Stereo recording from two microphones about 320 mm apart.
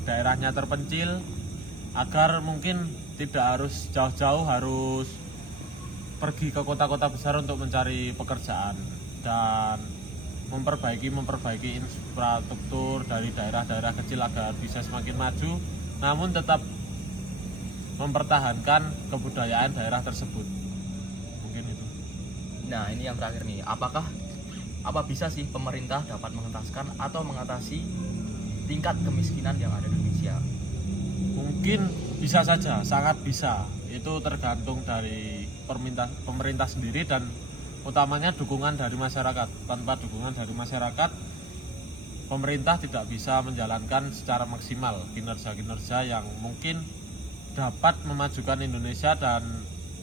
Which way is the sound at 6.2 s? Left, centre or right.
Right.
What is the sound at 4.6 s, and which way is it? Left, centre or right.
A man's voice, right.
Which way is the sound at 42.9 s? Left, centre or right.
Centre.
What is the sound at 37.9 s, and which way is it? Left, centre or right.
Speech, right.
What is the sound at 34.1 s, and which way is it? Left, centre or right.
Speech, right.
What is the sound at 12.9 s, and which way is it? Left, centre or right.
A man's voice, centre.